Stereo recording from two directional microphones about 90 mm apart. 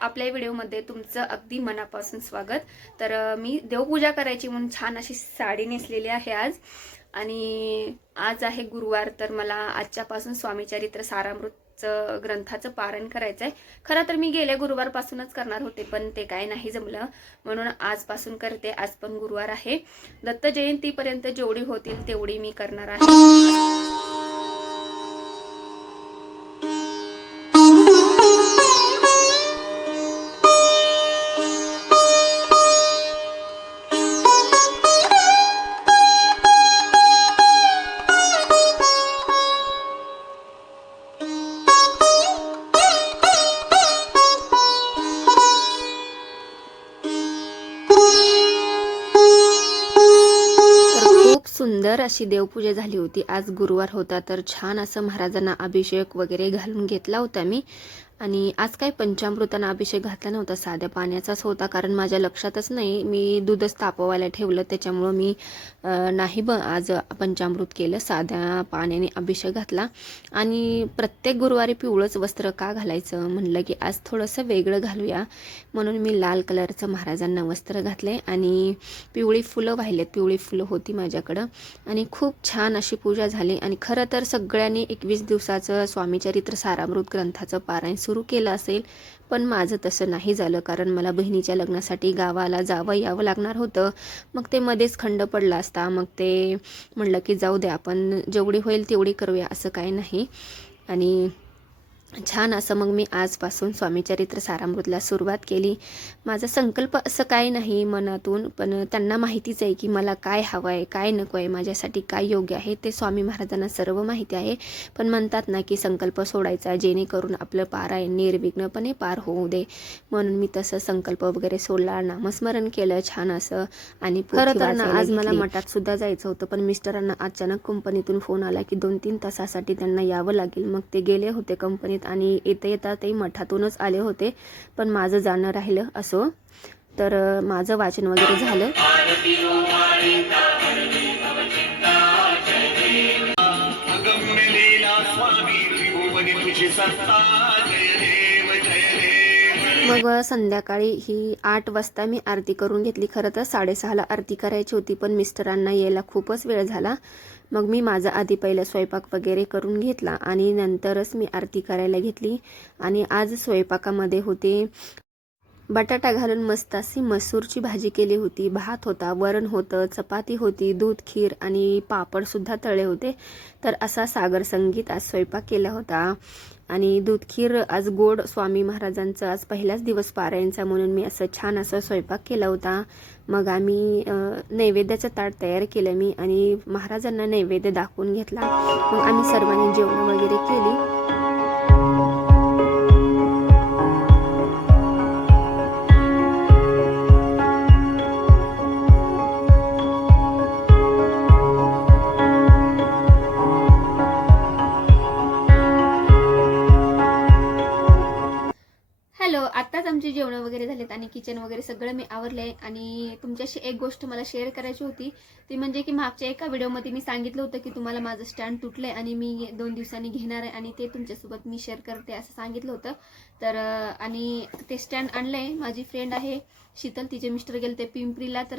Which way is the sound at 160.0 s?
30° right (ahead or behind).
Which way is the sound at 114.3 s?
20° right (ahead or behind).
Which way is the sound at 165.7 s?
30° right (ahead or behind).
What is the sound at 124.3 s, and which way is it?
Speech, 30° right (ahead or behind).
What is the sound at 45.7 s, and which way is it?
Sitar, centre (ahead or behind).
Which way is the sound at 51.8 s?
20° right (ahead or behind).